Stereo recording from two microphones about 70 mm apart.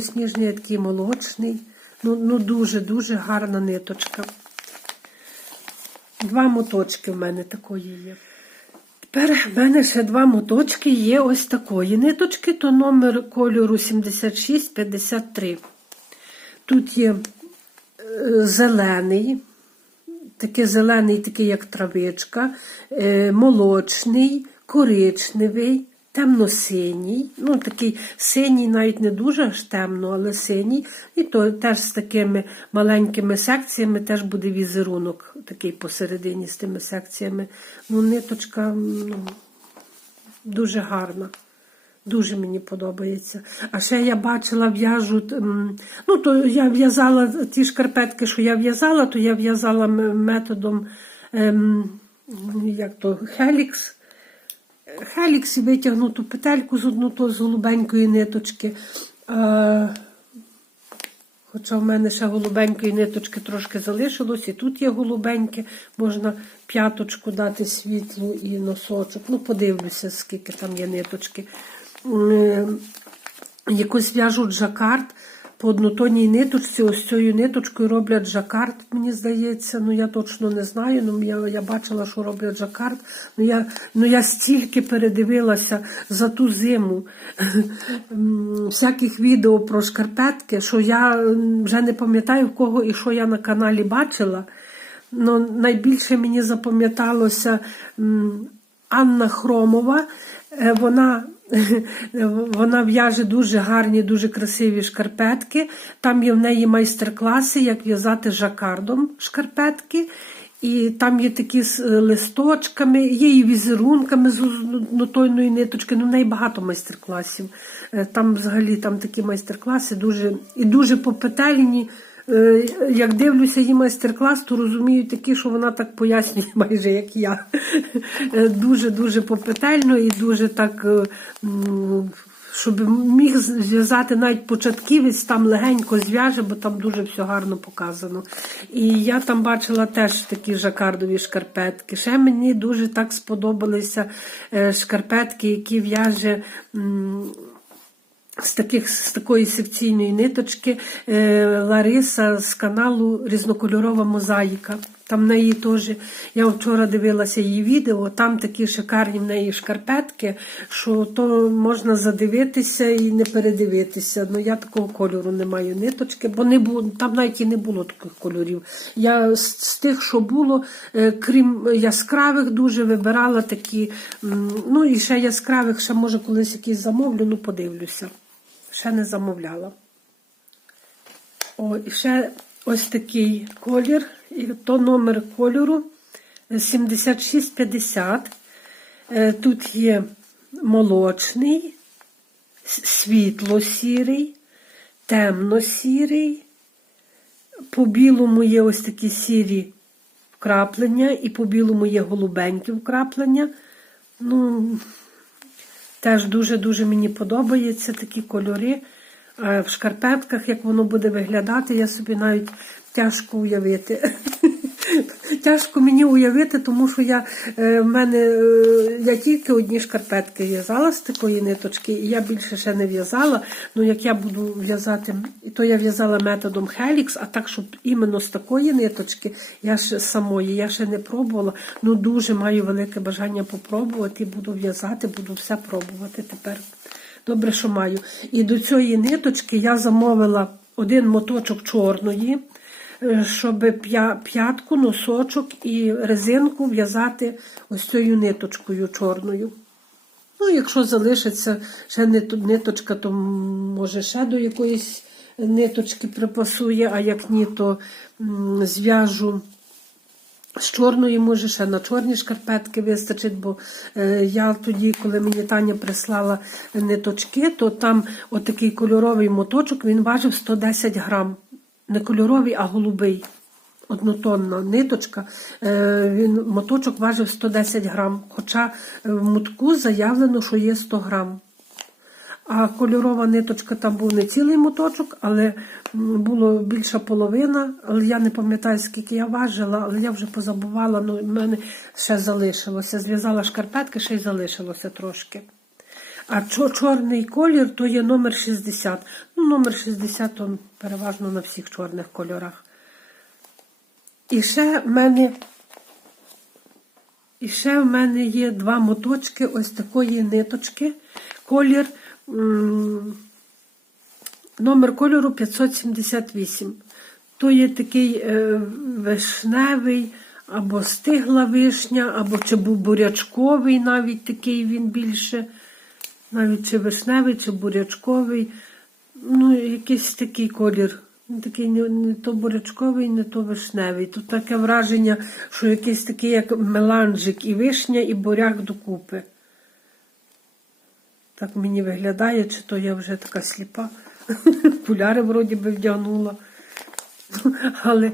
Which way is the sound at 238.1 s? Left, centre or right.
Right.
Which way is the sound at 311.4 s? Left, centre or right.
Centre.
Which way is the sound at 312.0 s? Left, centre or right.
Right.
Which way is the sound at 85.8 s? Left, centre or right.
Right.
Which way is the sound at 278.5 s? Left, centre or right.
Right.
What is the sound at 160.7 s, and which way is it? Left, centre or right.
Speech, right.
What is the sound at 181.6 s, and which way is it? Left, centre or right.
Speech, right.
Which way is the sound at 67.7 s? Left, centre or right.
Right.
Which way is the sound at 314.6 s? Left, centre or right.
Right.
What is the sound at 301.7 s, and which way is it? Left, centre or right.
Speech, right.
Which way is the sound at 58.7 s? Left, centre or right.
Right.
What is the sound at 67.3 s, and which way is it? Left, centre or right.
Speech, right.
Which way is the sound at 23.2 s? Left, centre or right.
Right.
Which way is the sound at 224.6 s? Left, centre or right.
Right.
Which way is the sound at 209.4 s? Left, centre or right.
Right.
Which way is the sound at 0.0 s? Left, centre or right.
Right.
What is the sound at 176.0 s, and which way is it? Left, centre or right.
Speech, right.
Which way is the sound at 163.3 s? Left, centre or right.
Right.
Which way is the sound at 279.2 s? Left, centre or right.
Right.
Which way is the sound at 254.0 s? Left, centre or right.
Right.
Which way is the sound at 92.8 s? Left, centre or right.
Right.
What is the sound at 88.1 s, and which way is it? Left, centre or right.
Speech, right.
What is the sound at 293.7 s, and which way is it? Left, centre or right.
Speech, centre.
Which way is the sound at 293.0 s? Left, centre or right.
Right.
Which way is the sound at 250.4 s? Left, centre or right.
Right.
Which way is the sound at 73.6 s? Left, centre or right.
Right.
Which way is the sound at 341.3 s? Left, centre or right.
Right.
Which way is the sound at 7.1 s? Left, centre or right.
Right.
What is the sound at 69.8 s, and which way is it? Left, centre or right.
Speech, right.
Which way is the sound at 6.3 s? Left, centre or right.
Right.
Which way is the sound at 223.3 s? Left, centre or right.
Right.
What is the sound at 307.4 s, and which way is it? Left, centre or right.
Speech, right.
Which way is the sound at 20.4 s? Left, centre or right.
Right.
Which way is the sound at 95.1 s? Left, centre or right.
Right.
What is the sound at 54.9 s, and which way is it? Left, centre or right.
Speech, right.